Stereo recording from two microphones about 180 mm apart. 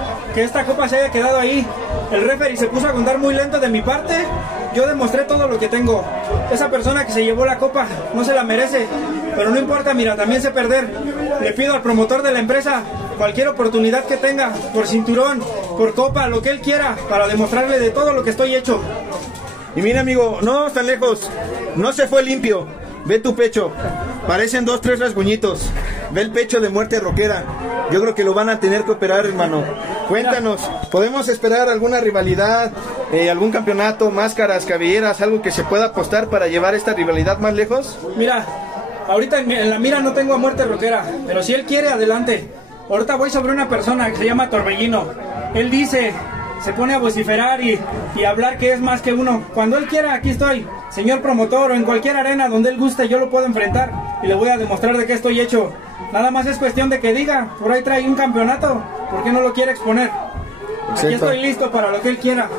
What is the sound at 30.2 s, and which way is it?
A man's voice, 10° right (ahead or behind).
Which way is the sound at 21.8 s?
5° right (ahead or behind).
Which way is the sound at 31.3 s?
20° right (ahead or behind).